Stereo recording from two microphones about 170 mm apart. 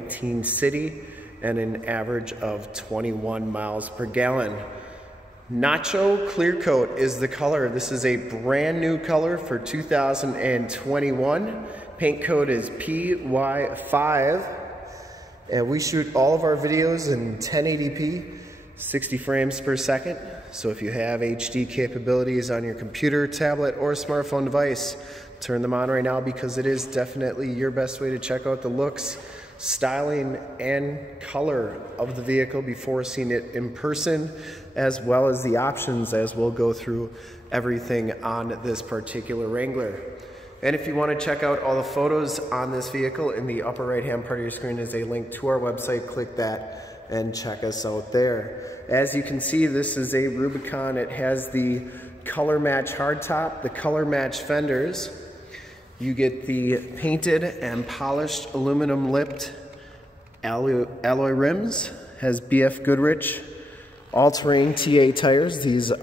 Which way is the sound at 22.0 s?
Centre (ahead or behind).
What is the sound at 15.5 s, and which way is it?
A man's voice, 20° right (ahead or behind).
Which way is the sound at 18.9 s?
10° right (ahead or behind).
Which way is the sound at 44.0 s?
10° left (ahead or behind).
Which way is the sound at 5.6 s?
5° right (ahead or behind).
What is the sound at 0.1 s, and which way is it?
A man's voice, 10° right (ahead or behind).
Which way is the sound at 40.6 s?
5° left (ahead or behind).